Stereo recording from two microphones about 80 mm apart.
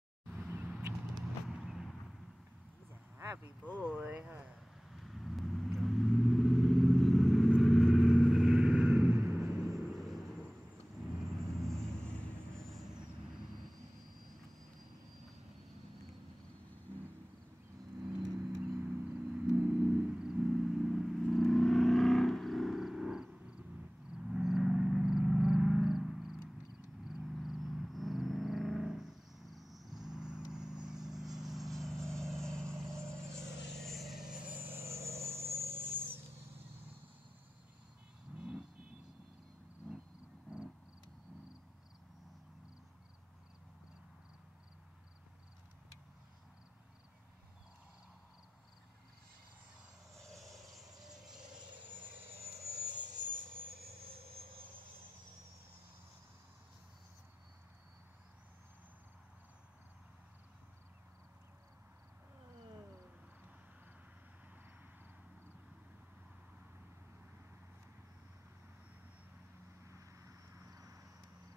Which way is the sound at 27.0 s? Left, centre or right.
Centre.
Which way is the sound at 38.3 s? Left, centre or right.
Centre.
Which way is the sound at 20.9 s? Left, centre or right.
Centre.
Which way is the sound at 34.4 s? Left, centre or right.
Right.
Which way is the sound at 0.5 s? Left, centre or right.
Centre.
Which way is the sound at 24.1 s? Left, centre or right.
Centre.